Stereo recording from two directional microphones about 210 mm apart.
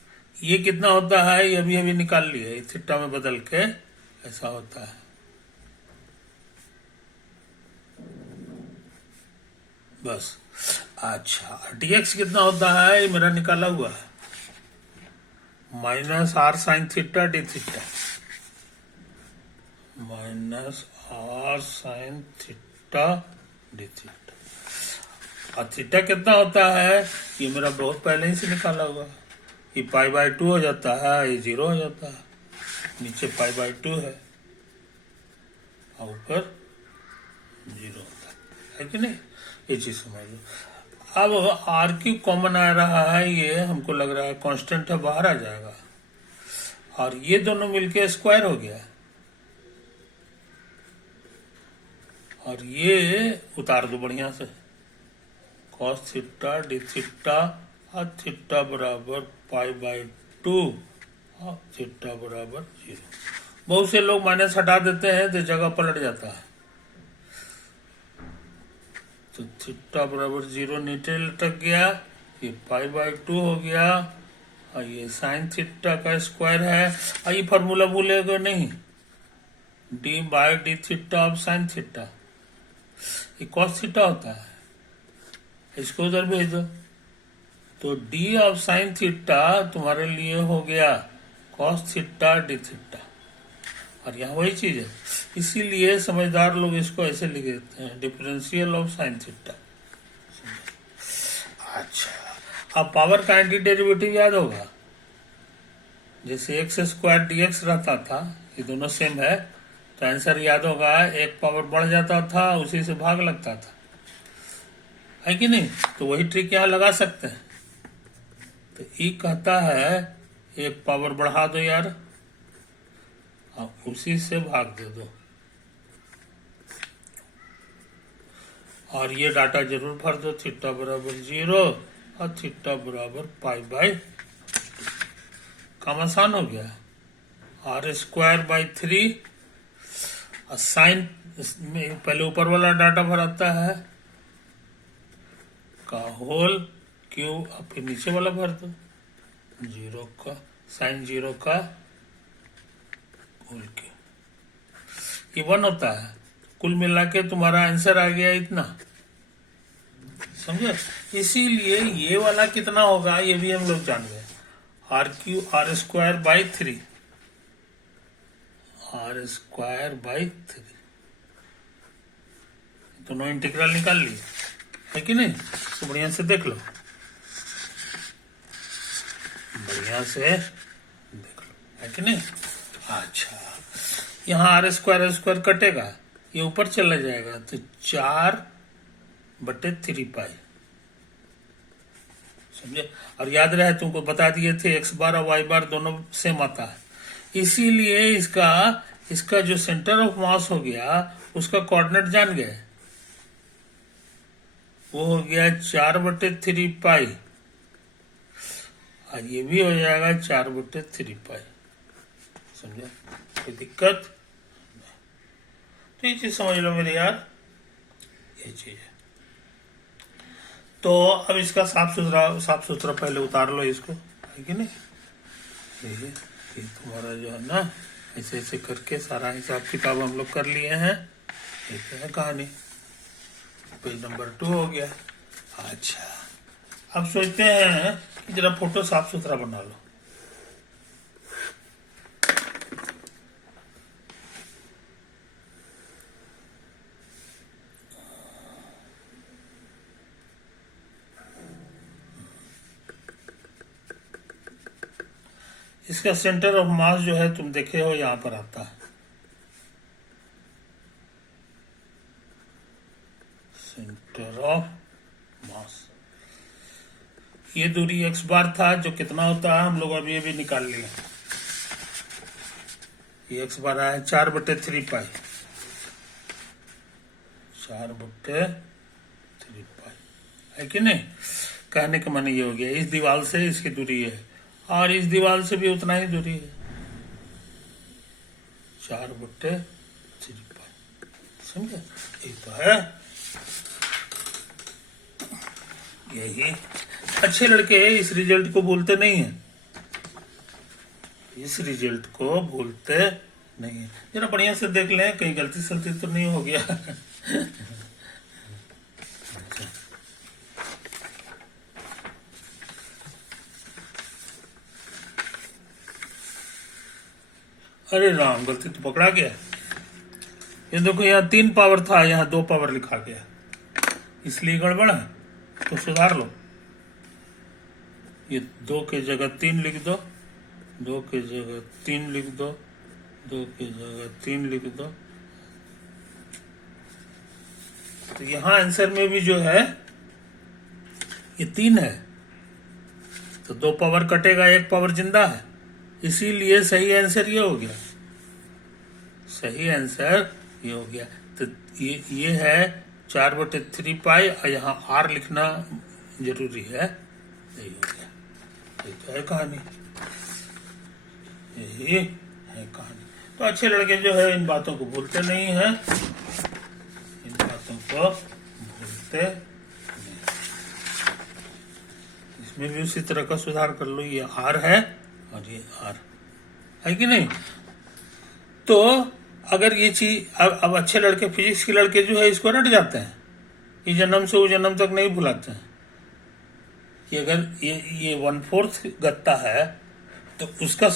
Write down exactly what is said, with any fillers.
ये कितना होता है ये अभी अभी निकाल लिया, इस सिट्टा में बदल के ऐसा होता है। बस अच्छा dx कितना होता है मेरा निकाला हुआ है, minus are sine theta D theta, minus are sine theta D theta. और थीटा कितना होता है ये मेरा बहुत पहले ही से निकाला हुआ, ये पाई बाय टू हो जाता है, ये जीरो हो जाता है, नीचे पाई बाय टू है और ऊपर जीरो होता है कि नहीं, ये चीज समझ लो। अब आर क्यू कॉमन आ रहा है, ये हमको लग रहा है कांस्टेंट है, बाहर आ जाएगा और ये दोनों मिलके स्क्वायर हो गया और ये उतार दो बढ़िया से, कॉस थीटा डी थीटा और थीटा बराबर पाई बाय टू और थीटा बराबर जीरो। बहुत से लोग माइनस हटा देते हैं तो जगह पलट जाता है, तो थीटा बराबर जीरो नीचे लटक गया, ये पाई बाय टू हो गया और ये साइन थीटा का स्क्वायर है। और ये फॉर्मूला भूलेगा नहीं, D bye D theta of sine theta, ये कॉस थीटा होता है, इसको उधर भेज दो तो डी ऑफ साइन थीटा तुम्हारे लिए हो गया कॉस थीटा डी थीटा, और यहाँ वही चीज है, इसीलिए समझदार लोग इसको ऐसे लिख देते हैं डिफरेंशियल ऑफ साइन थीटा। अच्छा अब पावर का एंटी डेरिवेटिव याद होगा, जैसे एक्स स्क्वायर डी एक्स रहता था, ये दोनों सेम है तो आंसर याद होगा, एक पावर बढ़ जाता था उसी से भाग लगता था, है कि नहीं, तो वही ट्रिक यहाँ लगा सकते हैं। तो ई कहता है एक पावर बढ़ा दो यार और उसी से भाग दे दो, और ये डाटा जरूर भर दो, थीटा बराबर जीरो और थीटा बराबर पाई बाय काम आसान हो गया, आर स्क्वायर बाई थ्री और साइन में पहले ऊपर वाला डाटा भराता है का होल क्यू, अब फिर नीचे वाला भर दो जीरो का साइन जीरो का होल क्यू, ये वन होता है। कुल मिला के तुम्हारा आंसर आ गया इतना, समझे। इसीलिए ये वाला कितना होगा ये भी हम लोग जान गए, are Q R square by three, are square by three, दोनों इंटीग्रल निकाल लिए है कि नहीं, तो बढ़िया से देख लो, बढ़िया से देख लो है कि नहीं। अच्छा यहाँ आर स्क्वायर आर स्क्वायर कटेगा, ये ऊपर चला जाएगा तो चार बटे थ्री पाई, समझे। और याद रहे तुमको बता दिए थे एक्स बार और वाई बार दोनों सेम आता है, इसीलिए इसका इसका जो सेंटर ऑफ मास हो गया उसका कोऑर्डिनेट जान गए, वो हो गया चार बटे थ्री पाई और ये भी हो जाएगा चार बटे थ्री पाई, समझे। कोई दिक्कत तो ये चीज समझ लो मेरे यार, ये चीज है। तो अब इसका साफ सुथरा साफ सुथरा पहले उतार लो इसको, है कि नहीं। ये, ये तुम्हारा जो है ना ऐसे ऐसे करके सारा हिसाब किताब हम लोग कर लिए हैं। ये है कहानी, पेज नंबर टू हो गया। अच्छा, अब सोचते हैं कि जरा फोटो साफ सुथरा बना लो। इसका सेंटर ऑफ मास जो है तुम देखे हो यहां पर आता है, सेंटर ऑफ मास। ये दूरी एक्स बार था, जो कितना होता है हम लोग अभी अभी निकाल लिए। ये एक्स बार आया चार बटे थ्री पाई, चार बटे थ्री पाई, है कि नहीं। कहने का माने ये हो गया, इस दीवार से इसकी दूरी है और इस दीवार से भी उतना ही दूरी है, चार बटे थ्री पाई। समझे, ये तो है यही। अच्छे लड़के इस रिजल्ट को भूलते नहीं है, इस रिजल्ट को भूलते नहीं है। जरा बढ़िया से देख लें कहीं गलती सलती तो नहीं हो गया। अरे राम, गलती तो पकड़ा गया। ये देखो यहाँ तीन पावर था, यहाँ दो पावर लिखा गया, इसलिए गड़बड़ है, तो सुधार लो। ये दो के जगह तीन लिख दो, दो के जगह तीन लिख दो, दो के जगह तीन लिख दो। तो यहां आंसर में भी जो है ये तीन है, तो दो पावर कटेगा, एक पावर जिंदा है, इसीलिए सही आंसर ये हो गया, सही आंसर ये हो गया। तो ये ये है चार बटे थ्री पाई और यहाँ आर लिखना जरूरी है, यही हो गया। ये तो है कहानी, यही है कहानी। तो अच्छे लड़के जो है इन बातों को भूलते नहीं है, इन बातों को भूलते नहीं। इसमें भी उसी तरह का सुधार कर लो, ये आर है और ये आर है कि नहीं। तो अगर ये चीज अब, अब अच्छे लड़के फिजिक्स के लड़के जो है इसको रट जाते हैं, ये जन्म से वो जन्म तक नहीं भुलाते हैं कि अगर ये ये वन फोर्थ गत्ता है तो उसका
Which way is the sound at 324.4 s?
30° right (ahead or behind).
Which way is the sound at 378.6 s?
10° right (ahead or behind).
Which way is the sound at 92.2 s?
25° right (ahead or behind).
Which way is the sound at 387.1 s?
20° right (ahead or behind).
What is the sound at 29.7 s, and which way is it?
Speech, 20° right (ahead or behind).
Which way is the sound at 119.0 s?
25° right (ahead or behind).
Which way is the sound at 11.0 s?
20° right (ahead or behind).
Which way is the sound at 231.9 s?
20° right (ahead or behind).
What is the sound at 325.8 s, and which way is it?
Speech, 45° right (ahead or behind).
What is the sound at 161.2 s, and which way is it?
A man's voice, 25° right (ahead or behind).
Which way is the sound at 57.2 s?
25° right (ahead or behind).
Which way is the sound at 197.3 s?
25° right (ahead or behind).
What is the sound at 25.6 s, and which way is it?
Speech, 30° right (ahead or behind).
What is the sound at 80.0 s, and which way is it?
Speech, 25° right (ahead or behind).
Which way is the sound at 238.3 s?
25° right (ahead or behind).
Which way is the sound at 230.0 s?
25° right (ahead or behind).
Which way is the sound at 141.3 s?
30° right (ahead or behind).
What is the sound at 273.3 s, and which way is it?
Speech, 20° right (ahead or behind).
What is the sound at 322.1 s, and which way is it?
Speech, 25° right (ahead or behind).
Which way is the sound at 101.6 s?
20° right (ahead or behind).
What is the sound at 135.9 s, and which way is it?
Speech, 25° right (ahead or behind).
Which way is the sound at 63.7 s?
25° right (ahead or behind).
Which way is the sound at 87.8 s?
25° right (ahead or behind).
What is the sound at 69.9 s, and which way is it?
Speech, 30° right (ahead or behind).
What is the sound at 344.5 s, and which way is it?
Speech, 25° right (ahead or behind).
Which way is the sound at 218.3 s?
10° right (ahead or behind).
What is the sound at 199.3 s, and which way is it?
Speech, 25° right (ahead or behind).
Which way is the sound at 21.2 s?
30° right (ahead or behind).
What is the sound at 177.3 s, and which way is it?
Vehicle, 65° right (ahead or behind).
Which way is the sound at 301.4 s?
15° right (ahead or behind).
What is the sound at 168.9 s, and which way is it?
Speech, 30° right (ahead or behind).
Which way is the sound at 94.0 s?
25° right (ahead or behind).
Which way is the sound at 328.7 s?
25° right (ahead or behind).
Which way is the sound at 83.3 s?
30° right (ahead or behind).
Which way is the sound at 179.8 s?
20° right (ahead or behind).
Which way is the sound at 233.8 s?
15° right (ahead or behind).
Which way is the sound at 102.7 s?
25° right (ahead or behind).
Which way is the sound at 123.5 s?
30° right (ahead or behind).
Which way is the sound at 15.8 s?
20° right (ahead or behind).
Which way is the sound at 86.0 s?
25° right (ahead or behind).